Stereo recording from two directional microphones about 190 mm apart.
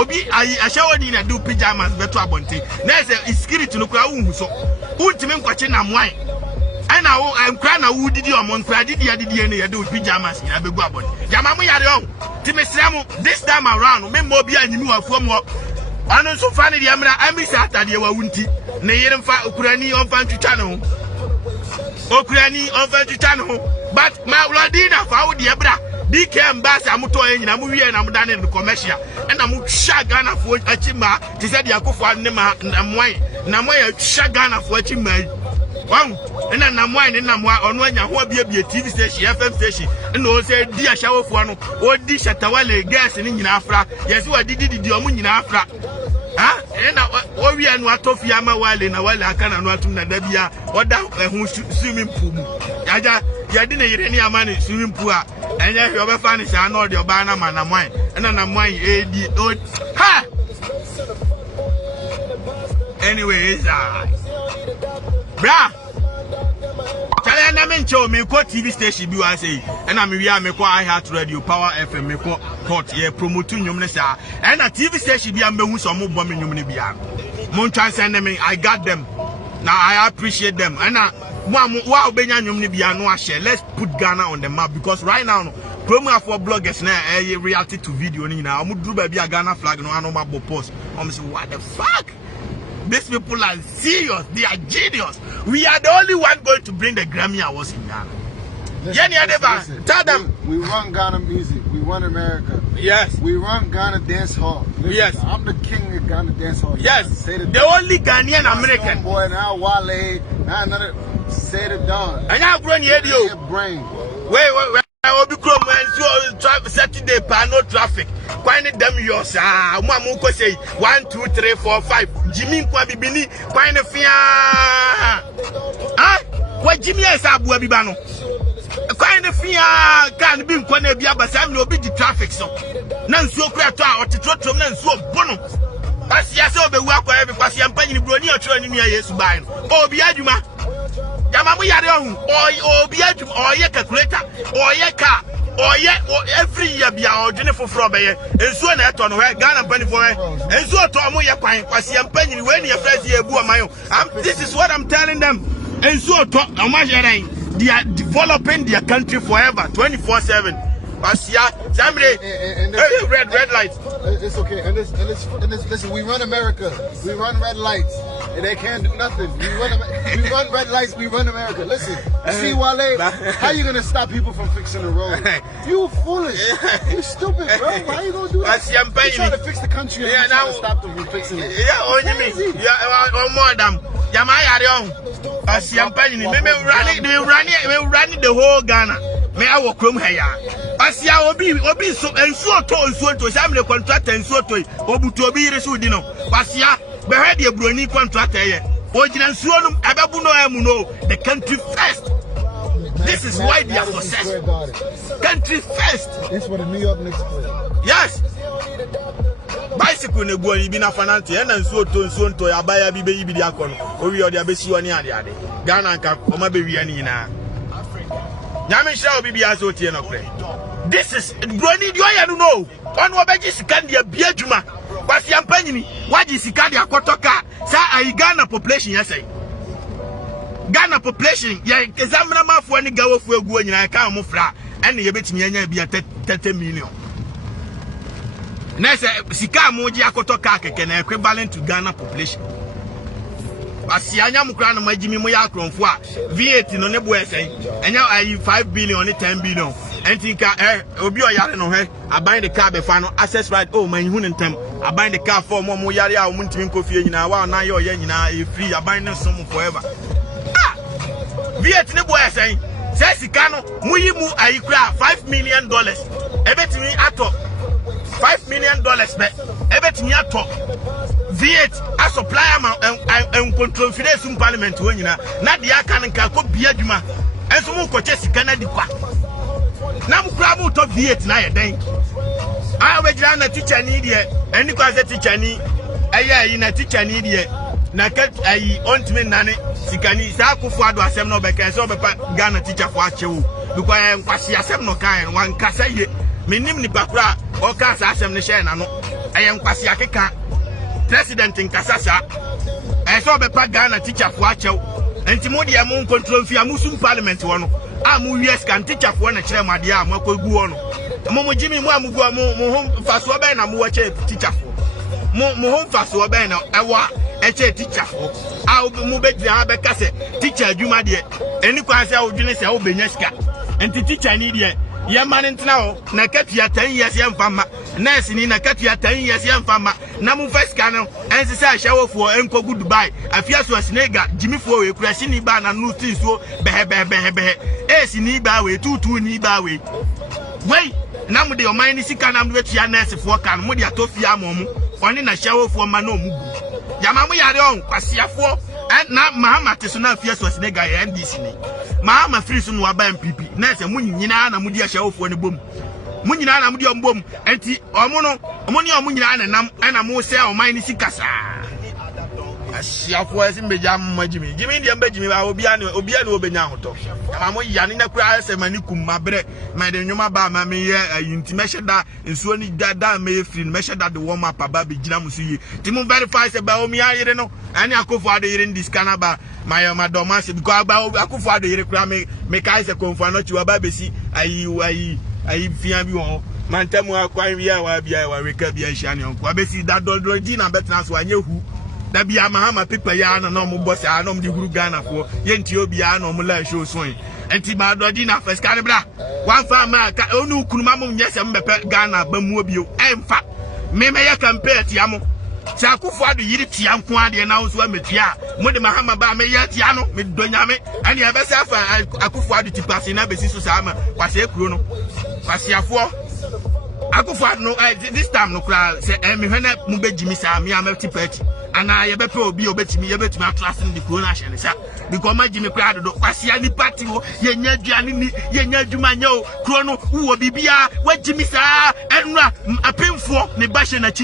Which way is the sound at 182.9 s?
10° left (ahead or behind).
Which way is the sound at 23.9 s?
10° left (ahead or behind).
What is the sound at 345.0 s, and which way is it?
A man's voice, centre (ahead or behind).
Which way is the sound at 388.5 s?
Centre (ahead or behind).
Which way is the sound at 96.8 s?
Centre (ahead or behind).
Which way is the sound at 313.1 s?
10° left (ahead or behind).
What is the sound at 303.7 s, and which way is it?
Speech, 10° left (ahead or behind).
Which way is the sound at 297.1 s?
5° left (ahead or behind).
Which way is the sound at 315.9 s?
Centre (ahead or behind).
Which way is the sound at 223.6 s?
Centre (ahead or behind).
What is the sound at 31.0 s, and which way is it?
A man's voice, centre (ahead or behind).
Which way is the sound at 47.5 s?
10° left (ahead or behind).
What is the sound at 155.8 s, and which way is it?
Speech, 45° right (ahead or behind).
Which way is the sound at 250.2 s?
5° left (ahead or behind).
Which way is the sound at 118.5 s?
Centre (ahead or behind).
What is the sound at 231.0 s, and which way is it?
Speech, 60° right (ahead or behind).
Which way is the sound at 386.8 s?
Centre (ahead or behind).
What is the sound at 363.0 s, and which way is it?
A man's voice, 10° left (ahead or behind).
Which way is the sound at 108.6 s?
10° left (ahead or behind).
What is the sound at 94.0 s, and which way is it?
A man's voice, 10° left (ahead or behind).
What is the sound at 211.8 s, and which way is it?
Music, 25° right (ahead or behind).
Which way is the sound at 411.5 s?
10° left (ahead or behind).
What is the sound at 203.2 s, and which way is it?
A man's voice, 10° left (ahead or behind).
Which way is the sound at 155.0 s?
55° right (ahead or behind).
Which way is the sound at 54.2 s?
5° left (ahead or behind).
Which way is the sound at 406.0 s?
10° left (ahead or behind).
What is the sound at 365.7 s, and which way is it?
A man's voice, centre (ahead or behind).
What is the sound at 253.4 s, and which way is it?
Speech, 30° right (ahead or behind).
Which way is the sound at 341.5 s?
5° left (ahead or behind).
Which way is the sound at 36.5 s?
Centre (ahead or behind).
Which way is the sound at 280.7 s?
Centre (ahead or behind).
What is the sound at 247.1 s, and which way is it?
A man's voice, centre (ahead or behind).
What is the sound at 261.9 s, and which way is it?
Speech, centre (ahead or behind).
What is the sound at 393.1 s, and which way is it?
A man's voice, 10° left (ahead or behind).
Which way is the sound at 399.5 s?
10° left (ahead or behind).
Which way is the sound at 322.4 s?
10° left (ahead or behind).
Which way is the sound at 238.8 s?
Centre (ahead or behind).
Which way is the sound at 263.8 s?
5° left (ahead or behind).